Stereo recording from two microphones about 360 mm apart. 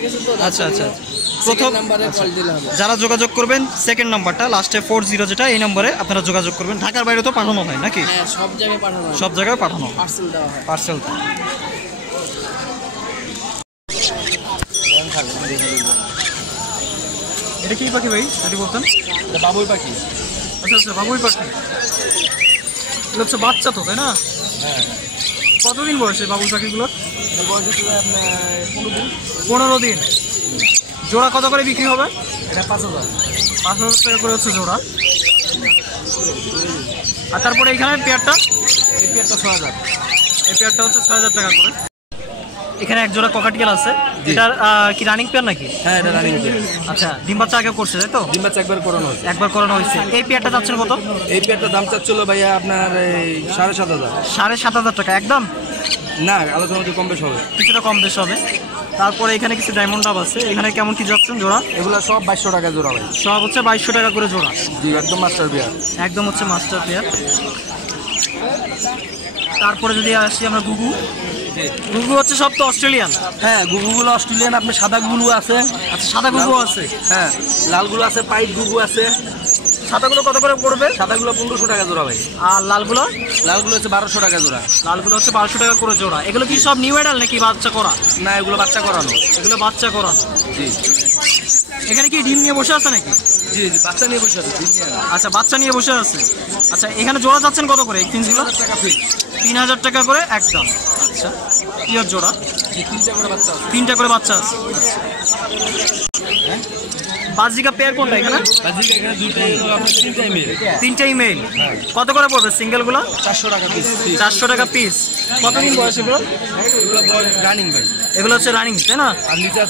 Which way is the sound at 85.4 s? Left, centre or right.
Centre.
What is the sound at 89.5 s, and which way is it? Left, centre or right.
Speech, centre.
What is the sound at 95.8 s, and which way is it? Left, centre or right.
Speech, centre.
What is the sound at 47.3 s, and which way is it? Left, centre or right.
Speech, centre.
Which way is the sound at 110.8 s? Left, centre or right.
Centre.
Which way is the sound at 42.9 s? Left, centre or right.
Centre.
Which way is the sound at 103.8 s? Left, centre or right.
Centre.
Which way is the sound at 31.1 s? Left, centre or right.
Centre.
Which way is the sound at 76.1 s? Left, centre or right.
Centre.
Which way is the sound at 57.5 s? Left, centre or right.
Centre.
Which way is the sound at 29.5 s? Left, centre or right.
Centre.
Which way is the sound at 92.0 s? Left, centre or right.
Centre.